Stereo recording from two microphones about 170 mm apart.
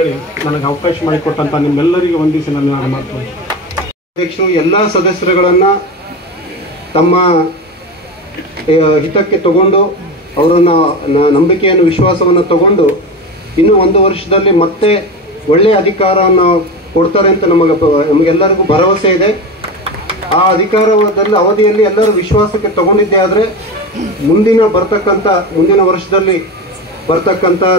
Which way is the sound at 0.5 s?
30° left (ahead or behind).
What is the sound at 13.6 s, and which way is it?
A man's voice, 35° left (ahead or behind).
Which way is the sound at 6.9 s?
35° left (ahead or behind).